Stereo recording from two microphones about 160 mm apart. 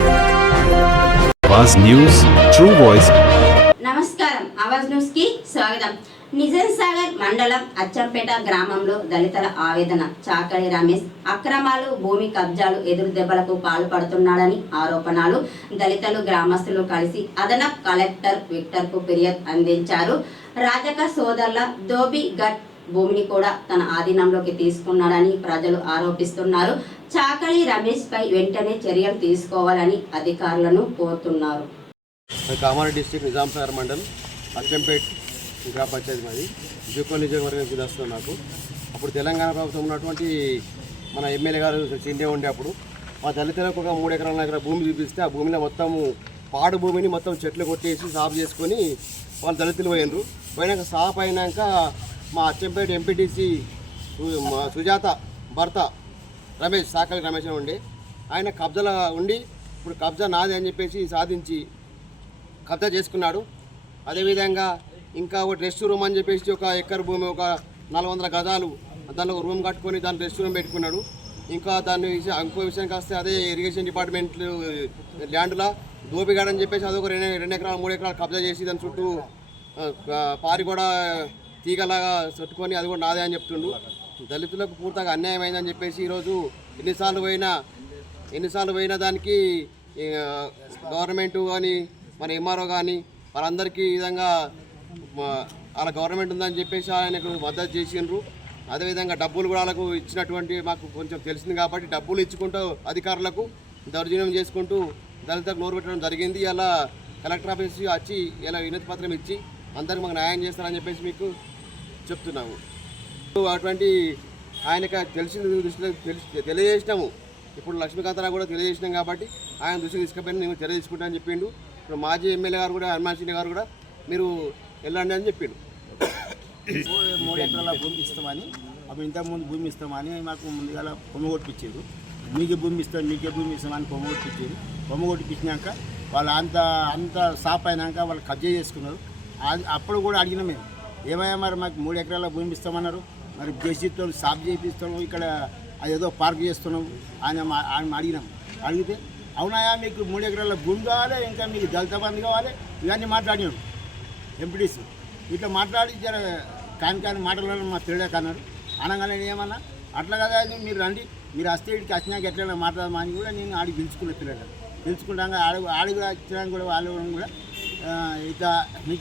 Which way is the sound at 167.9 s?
15° right (ahead or behind).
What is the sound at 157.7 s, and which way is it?
Speech, 15° right (ahead or behind).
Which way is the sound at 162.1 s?
10° right (ahead or behind).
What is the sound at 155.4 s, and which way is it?
Speech, 10° right (ahead or behind).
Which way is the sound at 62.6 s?
10° right (ahead or behind).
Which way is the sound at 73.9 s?
5° right (ahead or behind).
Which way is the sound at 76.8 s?
5° right (ahead or behind).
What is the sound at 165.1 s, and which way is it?
Speech, 10° right (ahead or behind).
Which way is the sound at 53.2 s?
40° right (ahead or behind).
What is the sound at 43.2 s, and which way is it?
Speech, 15° right (ahead or behind).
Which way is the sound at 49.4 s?
5° right (ahead or behind).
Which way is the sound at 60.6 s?
40° right (ahead or behind).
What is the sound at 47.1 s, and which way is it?
Speech, 5° right (ahead or behind).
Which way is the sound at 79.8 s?
10° right (ahead or behind).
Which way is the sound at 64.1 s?
5° right (ahead or behind).